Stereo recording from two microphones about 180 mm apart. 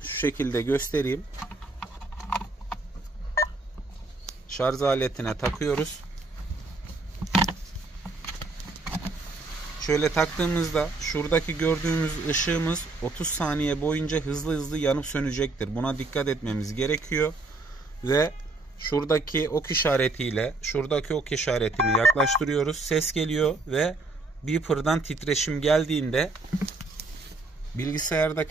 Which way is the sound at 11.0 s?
20° left (ahead or behind).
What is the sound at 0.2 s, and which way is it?
Speech, 10° left (ahead or behind).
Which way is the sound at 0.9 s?
10° left (ahead or behind).